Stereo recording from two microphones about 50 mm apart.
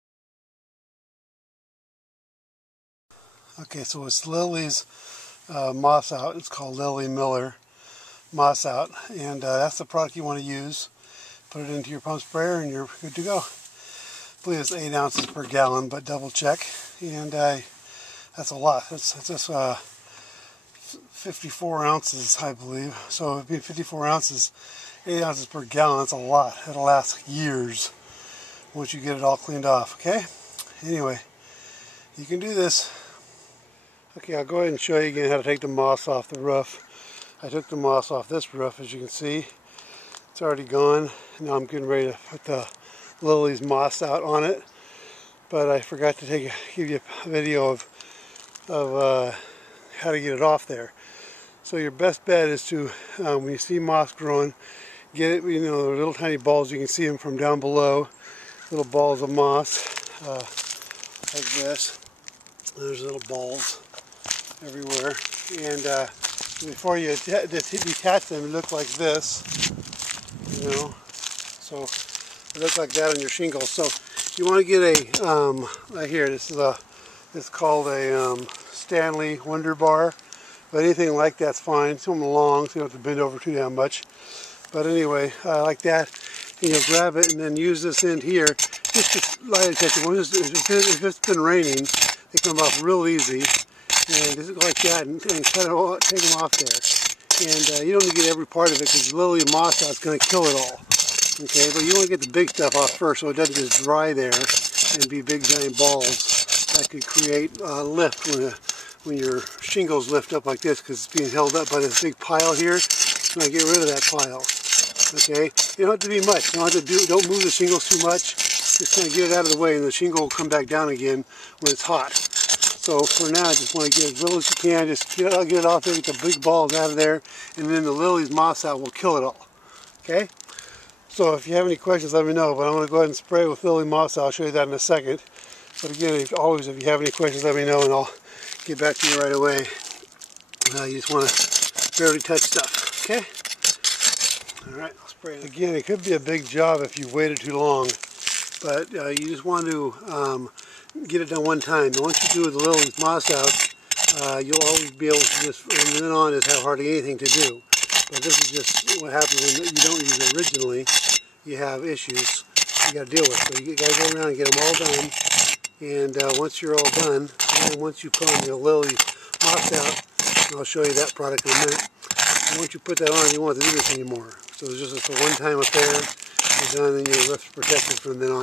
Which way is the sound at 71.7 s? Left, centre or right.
Centre.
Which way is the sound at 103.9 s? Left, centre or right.
Centre.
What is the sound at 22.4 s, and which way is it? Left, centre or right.
Speech, centre.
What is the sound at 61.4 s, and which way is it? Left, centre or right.
Speech, left.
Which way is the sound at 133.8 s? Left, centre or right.
Centre.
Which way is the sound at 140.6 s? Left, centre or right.
Centre.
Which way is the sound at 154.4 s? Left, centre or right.
Centre.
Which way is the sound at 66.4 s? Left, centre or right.
Centre.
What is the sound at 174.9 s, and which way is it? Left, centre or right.
Speech, centre.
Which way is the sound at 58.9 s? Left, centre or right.
Left.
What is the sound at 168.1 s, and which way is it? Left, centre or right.
Speech, centre.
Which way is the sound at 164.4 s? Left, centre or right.
Centre.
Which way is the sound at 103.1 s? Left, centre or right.
Centre.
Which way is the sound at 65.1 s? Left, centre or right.
Left.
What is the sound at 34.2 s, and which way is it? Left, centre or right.
Speech, left.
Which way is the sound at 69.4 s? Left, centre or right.
Centre.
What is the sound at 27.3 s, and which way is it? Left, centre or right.
Speech, left.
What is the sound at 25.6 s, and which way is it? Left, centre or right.
Speech, centre.